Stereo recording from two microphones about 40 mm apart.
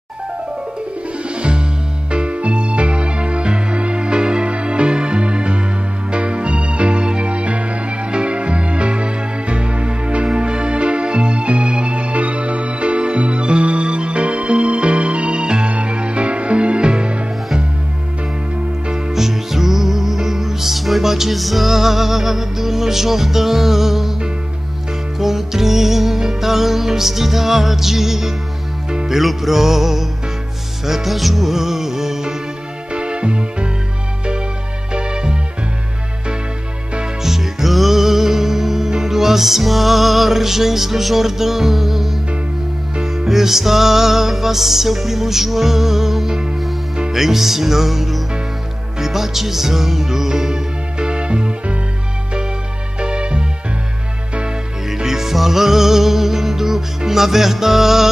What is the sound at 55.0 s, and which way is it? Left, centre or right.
Music, centre.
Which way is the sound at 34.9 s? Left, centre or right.
Right.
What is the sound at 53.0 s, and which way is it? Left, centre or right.
Music, right.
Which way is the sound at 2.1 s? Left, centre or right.
Right.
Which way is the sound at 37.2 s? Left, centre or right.
Centre.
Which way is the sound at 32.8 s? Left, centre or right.
Right.